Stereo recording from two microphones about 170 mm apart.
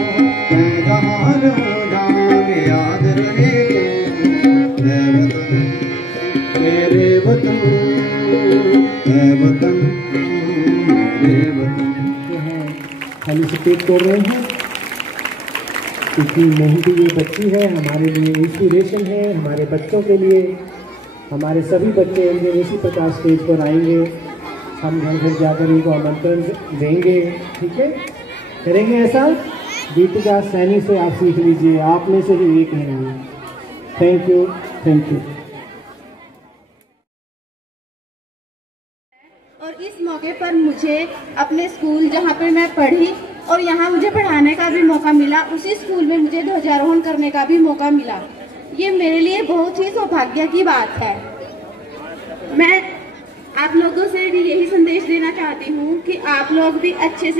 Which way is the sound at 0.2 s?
40° left (ahead or behind).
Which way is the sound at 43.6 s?
75° left (ahead or behind).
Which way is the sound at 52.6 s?
55° right (ahead or behind).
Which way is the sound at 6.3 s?
35° left (ahead or behind).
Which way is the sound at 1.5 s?
65° left (ahead or behind).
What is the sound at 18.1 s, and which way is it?
Speech, 60° left (ahead or behind).